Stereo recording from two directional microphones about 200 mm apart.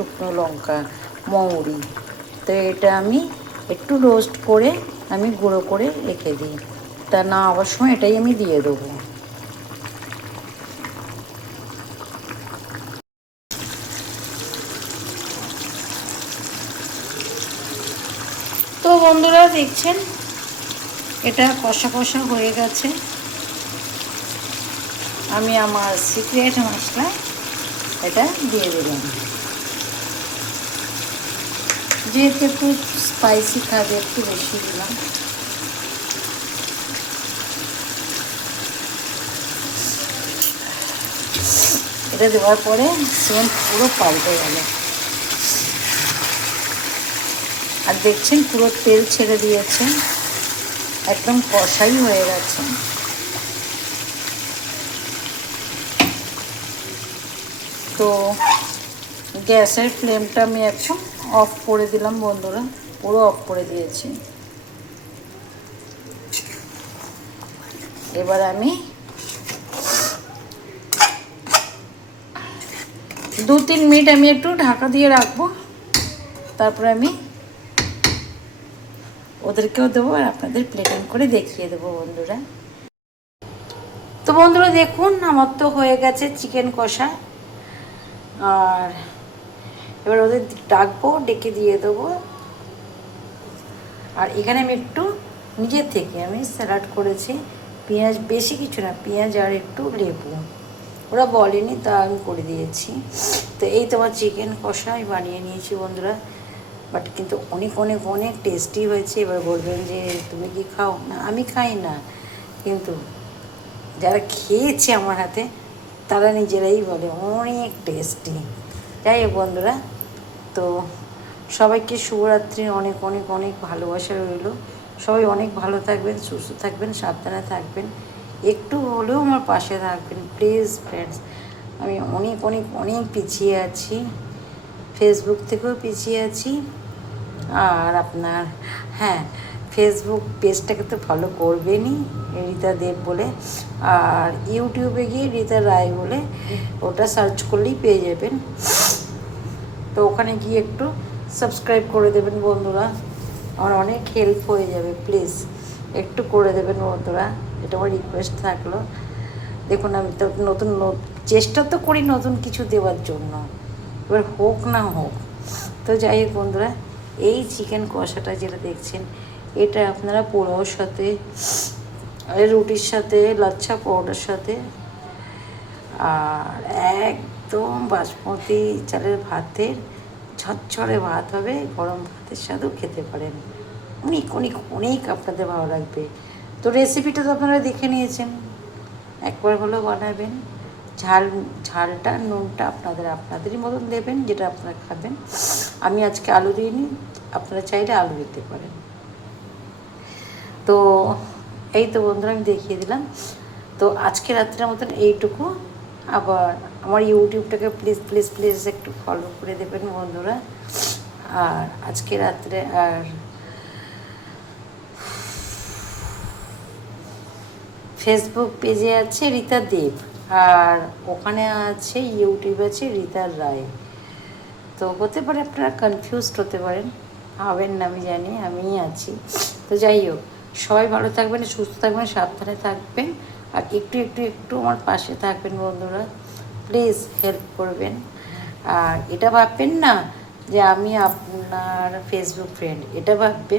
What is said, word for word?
শুকনো লঙ্কা, মৌরি, তো এটা আমি একটু রোস্ট করে আমি গুঁড়ো করে রেখে দিই, তা না হওয়ার সময় এটাই আমি দিয়ে দেবো। তো বন্ধুরা দেখছেন এটা কষা কষা হয়ে গেছে, আমি আমার সিক্রেট মশলা এটা দিয়ে দিলাম। যেহেতু একটু স্পাইসি খাবে একটু বেশি দিলাম। এটা দেওয়ার পরে সেন্ট পুরো পাল্টে গেল, আর দেখছেন পুরো তেল ছেড়ে দিয়েছে, একদম কষাই হয়ে গেছে। তো গ্যাসের ফ্লেমটা আমি একদম অফ করে দিলাম বন্ধুরা, পুরো অফ করে দিয়েছি। এবার আমি দু তিন মিনিট আমি একটু ঢাকা দিয়ে রাখবো, তারপরে আমি ওদেরকেও দেবো আর আপনাদের প্লেটিং করে দেখিয়ে দেবো বন্ধুরা। তো বন্ধুরা দেখুন আমার তো হয়ে গেছে চিকেন কষা, আর এবার ওদের ডাকবো, ডেকে দিয়ে দেবো। আর এখানে আমি একটু নিজের থেকে আমি স্যালাড করেছি, পেঁয়াজ, বেশি কিছু না, পেঁয়াজ আর একটু লেবু, ওরা বলেনি তা আমি করে দিয়েছি। তো এই তোমার চিকেন কষা আমি বানিয়ে নিয়েছি বন্ধুরা, বাট কিন্তু অনেক অনেক অনেক টেস্টি হয়েছে। এবার বলবেন যে তুমি কি খাও? না, আমি খাই না, কিন্তু যারা খেয়েছে আমার হাতে তারা নিজেরাই বলে অনেক টেস্টি। যাই হোক বন্ধুরা, তো সবাইকে শুভরাত্রি, অনেক অনেক অনেক ভালোবাসা রইল। সবাই অনেক ভালো থাকবেন, সুস্থ থাকবেন, সাবধানে থাকবেন, একটু হলেও আমার পাশে থাকবেন প্লিজ ফ্রেন্ডস। আমি অনেক অনেক অনেক পিছিয়ে আছি, ফেসবুক থেকেও পিছিয়ে আছি। আর আপনার হ্যাঁ, ফেসবুক পেজটাকে তো ফলো করবেনই, রীতা দেব বলে, আর ইউটিউবে গিয়ে রীতা রায় বলে ওটা সার্চ করলেই পেয়ে যাবেন। তো ওখানে গিয়ে একটু সাবস্ক্রাইব করে দেবেন বন্ধুরা, আমার অনেক হেল্প হয়ে যাবে, প্লিজ একটু করে দেবেন বন্ধুরা, এটা আমার রিকোয়েস্ট থাকলো। দেখুন আমি তো নতুন চেষ্টা তো করি নতুন কিছু দেওয়ার জন্য, এবার হোক না হোক। তো যাই হোক বন্ধুরা, এই চিকেন কষাটা যেটা দেখছেন, এটা আপনারা পোলাওর সাথে, রুটির সাথে, লাচ্ছা পরোটার সাথে, আর একদম বাসমতি চালের ভাতের ঝরঝরে ভাত হবে, গরম ভাতের সাথেও খেতে পারেন, অনেক অনেক অনেক আপনাদের ভালো লাগবে। তো রেসিপিটা তো আপনারা দেখে নিয়েছেন, একবার হলেও বানাবেন। ঝাল ঝালটা নুনটা আপনাদের আপনাদেরই মতন দেবেন, যেটা আপনারা খাবেন। আমি আজকে আলু দিইনি, আপনারা চাইলে আলু দিতে পারেন। তো এই তো বন্ধুরা আমি দেখিয়ে দিলাম। তো আজকে রাত্রের মতন এইটুকু। আবার আমার ইউটিউবটাকে প্লিজ প্লিজ প্লিজ একটু ফলো করে দেবেন বন্ধুরা। আর আজকে রাত্রে আর ফেসবুক পেজে আছে রীতা দেব, আর ওখানে আছে ইউটিউব আছে রীতা রায়। তো হতে পারে আপনারা কনফিউজড হতে পারেন, হবেন না আমি জানি, আমিই আছি। তো যাই হোক, সবাই ভালো থাকবেন, সুস্থ থাকবেন, সাবধানে থাকবেন, আর একটু একটু একটু আমার পাশে থাকবেন বন্ধুরা, প্লিজ হেল্প করবেন। আর এটা ভাববেন না যে আমি আপনার ফেসবুক ফ্রেন্ড, এটা ভাববেন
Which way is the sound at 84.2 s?
15° right (ahead or behind).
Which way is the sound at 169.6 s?
10° right (ahead or behind).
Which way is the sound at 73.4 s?
20° right (ahead or behind).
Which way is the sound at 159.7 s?
15° right (ahead or behind).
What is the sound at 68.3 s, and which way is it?
A woman's voice, 15° right (ahead or behind).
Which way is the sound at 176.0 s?
15° right (ahead or behind).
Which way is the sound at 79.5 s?
20° right (ahead or behind).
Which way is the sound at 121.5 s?
15° right (ahead or behind).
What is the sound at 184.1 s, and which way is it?
A woman's voice, 15° right (ahead or behind).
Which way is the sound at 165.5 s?
15° right (ahead or behind).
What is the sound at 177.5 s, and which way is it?
A woman's voice, 15° right (ahead or behind).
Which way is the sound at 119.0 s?
10° right (ahead or behind).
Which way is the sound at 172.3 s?
15° right (ahead or behind).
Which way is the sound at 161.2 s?
20° right (ahead or behind).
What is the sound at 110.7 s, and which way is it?
A woman's voice, 15° right (ahead or behind).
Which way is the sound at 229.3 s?
15° right (ahead or behind).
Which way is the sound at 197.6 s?
15° right (ahead or behind).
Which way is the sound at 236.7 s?
20° right (ahead or behind).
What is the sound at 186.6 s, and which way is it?
A woman's voice, 20° right (ahead or behind).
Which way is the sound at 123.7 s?
15° right (ahead or behind).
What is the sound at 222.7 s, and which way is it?
A woman's voice, 20° right (ahead or behind).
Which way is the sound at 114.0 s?
15° right (ahead or behind).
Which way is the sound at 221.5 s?
20° right (ahead or behind).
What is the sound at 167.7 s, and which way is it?
A woman's voice, 10° right (ahead or behind).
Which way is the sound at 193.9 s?
15° right (ahead or behind).